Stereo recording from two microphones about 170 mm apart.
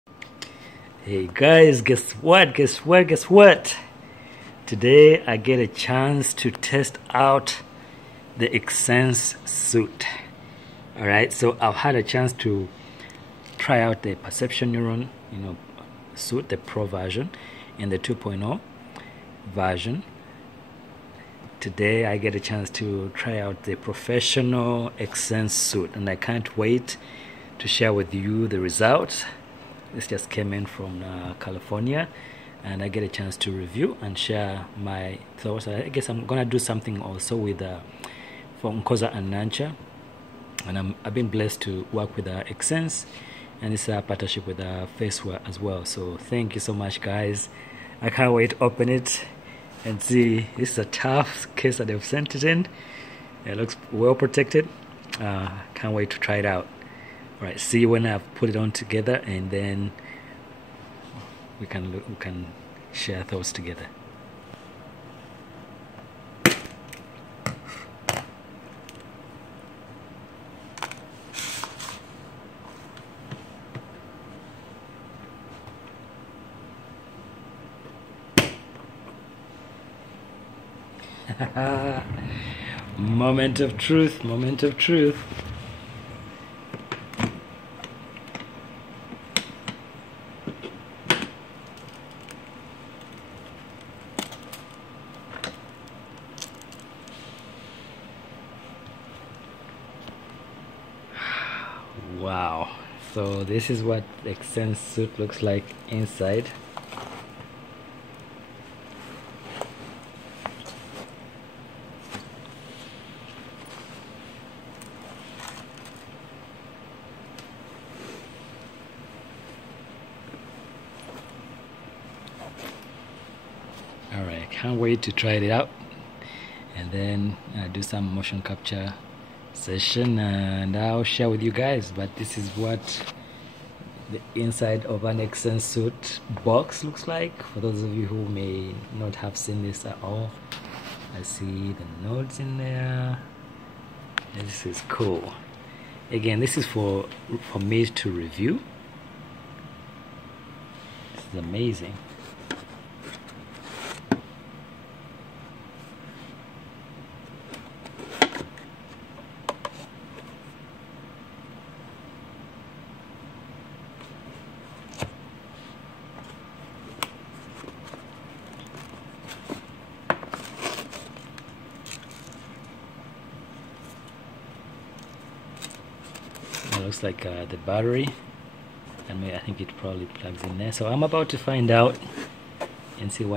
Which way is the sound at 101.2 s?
Centre (ahead or behind).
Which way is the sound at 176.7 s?
10° right (ahead or behind).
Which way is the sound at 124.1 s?
5° left (ahead or behind).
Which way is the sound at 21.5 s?
Centre (ahead or behind).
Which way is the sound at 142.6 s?
Centre (ahead or behind).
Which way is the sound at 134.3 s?
20° left (ahead or behind).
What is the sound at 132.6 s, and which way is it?
Speech, 15° left (ahead or behind).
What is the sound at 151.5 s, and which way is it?
Speech, 10° right (ahead or behind).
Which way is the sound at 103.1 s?
5° left (ahead or behind).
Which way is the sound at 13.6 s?
Centre (ahead or behind).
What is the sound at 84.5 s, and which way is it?
Speech, 15° left (ahead or behind).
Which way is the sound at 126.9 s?
10° left (ahead or behind).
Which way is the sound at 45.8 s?
Centre (ahead or behind).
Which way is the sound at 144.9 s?
10° right (ahead or behind).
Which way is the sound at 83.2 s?
5° left (ahead or behind).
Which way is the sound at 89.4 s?
10° right (ahead or behind).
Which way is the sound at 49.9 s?
5° left (ahead or behind).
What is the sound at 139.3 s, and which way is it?
Speech, 35° left (ahead or behind).